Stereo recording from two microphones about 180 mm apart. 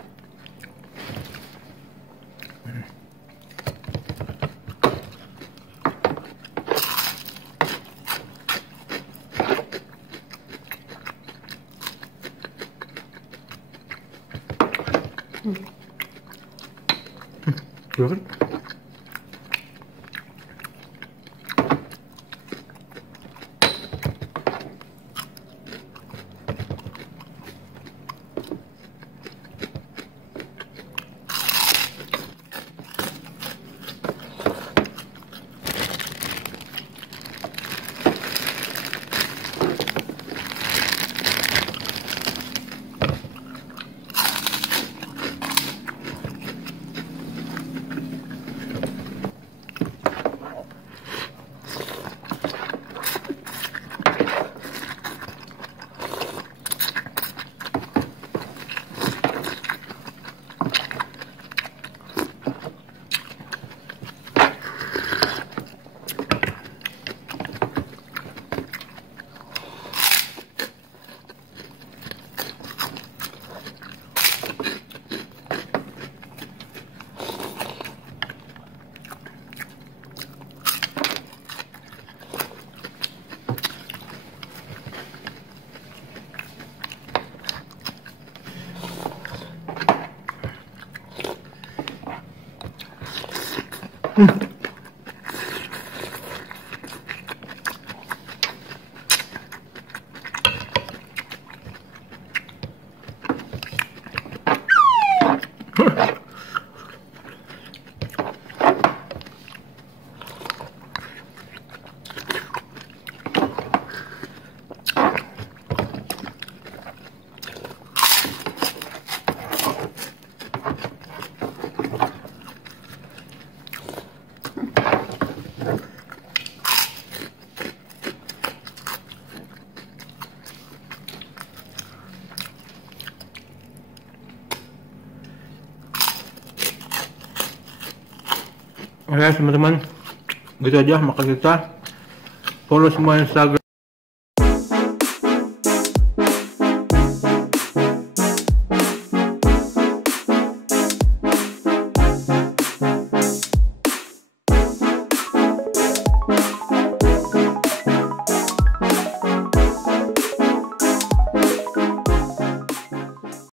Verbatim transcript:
Good. Mm. Oke teman-teman, gitu aja makan kita. Follow semua Instagram.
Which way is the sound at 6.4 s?
15° left (ahead or behind).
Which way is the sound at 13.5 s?
20° left (ahead or behind).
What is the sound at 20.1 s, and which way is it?
Biting, 15° left (ahead or behind).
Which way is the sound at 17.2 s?
20° left (ahead or behind).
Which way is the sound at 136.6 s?
20° left (ahead or behind).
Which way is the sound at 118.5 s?
15° left (ahead or behind).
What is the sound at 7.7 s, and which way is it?
Rub, 20° left (ahead or behind).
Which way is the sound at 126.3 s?
15° left (ahead or behind).